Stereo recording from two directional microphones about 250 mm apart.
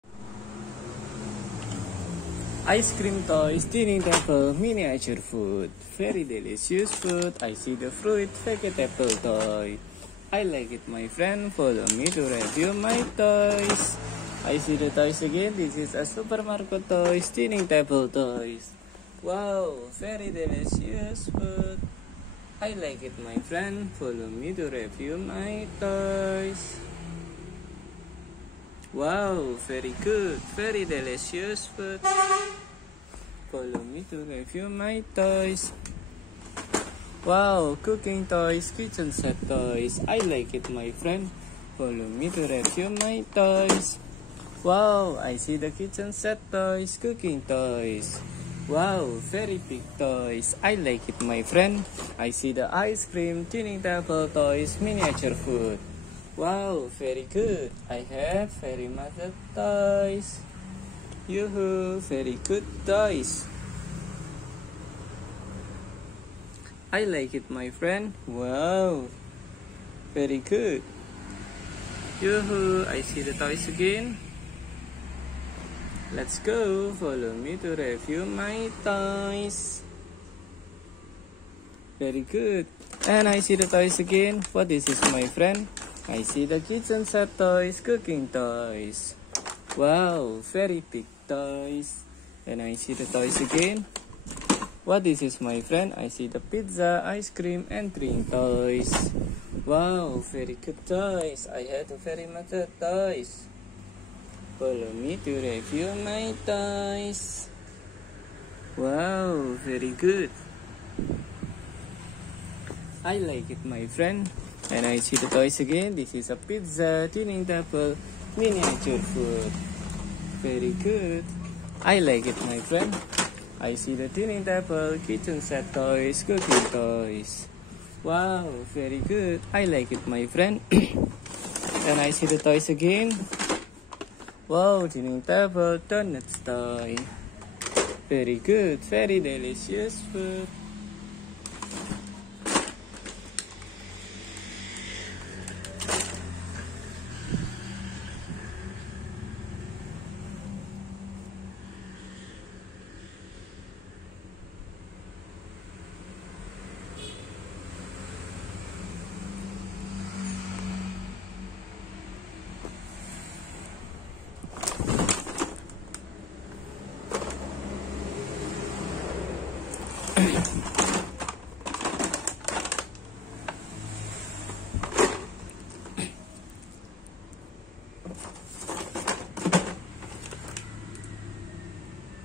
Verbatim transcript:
Ice cream toys, dining table, miniature food, very delicious food. I see the fruit, vegetable toy. I like it, my friend. Follow me to review my toys. I see the toys again. This is a supermarket toys, dining table toys. Wow, very delicious food. I like it, my friend. Follow me to review my toys. Wow, very good, very delicious food. Follow me to review my toys. Wow, cooking toys, kitchen set toys. I like it, my friend. Follow me to review my toys. Wow, I see the kitchen set toys, cooking toys. Wow, very big toys. I like it, my friend. I see the ice cream, dining table toys, miniature food. Wow, very good. I have very much toys. Yoo-hoo, very good toys. I like it, my friend. Wow, very good. Yoo-hoo, I see the toys again. Let's go. Follow me to review my toys. Very good. And I see the toys again. What this is, my friend? I see the kitchen set toys, cooking toys. Wow, very big toys. And I see the toys again. What this is, my friend? I see the pizza, ice cream, and drink toys. Wow, very good toys. I had very much toys. Follow me to review my toys. Wow, very good. I like it, my friend. And I see the toys again. This is a pizza, dining table, miniature food. Very good. I like it, my friend. I see the dining table, kitchen set toys, cooking toys. Wow, very good. I like it, my friend. And I see the toys again. Wow, dining table, donuts toy. Very good. Very delicious food.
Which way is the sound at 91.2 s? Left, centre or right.
Centre.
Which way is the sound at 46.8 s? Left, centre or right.
Left.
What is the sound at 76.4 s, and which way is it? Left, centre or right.
Speech, centre.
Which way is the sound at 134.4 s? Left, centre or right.
Centre.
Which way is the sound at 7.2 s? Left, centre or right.
Left.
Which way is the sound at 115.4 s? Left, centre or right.
Left.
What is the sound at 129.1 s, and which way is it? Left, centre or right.
Speech, left.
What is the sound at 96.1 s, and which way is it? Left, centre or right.
Speech, centre.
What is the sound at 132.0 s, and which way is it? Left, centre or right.
Speech, left.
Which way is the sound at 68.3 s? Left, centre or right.
Centre.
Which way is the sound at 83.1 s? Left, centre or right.
Left.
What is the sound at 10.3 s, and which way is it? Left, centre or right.
Speech, left.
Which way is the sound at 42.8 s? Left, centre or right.
Left.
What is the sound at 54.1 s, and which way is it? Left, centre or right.
Speech, left.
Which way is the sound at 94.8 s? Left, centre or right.
Left.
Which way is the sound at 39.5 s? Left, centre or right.
Left.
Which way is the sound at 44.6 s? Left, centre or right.
Centre.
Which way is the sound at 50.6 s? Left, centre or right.
Left.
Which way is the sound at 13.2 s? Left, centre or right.
Left.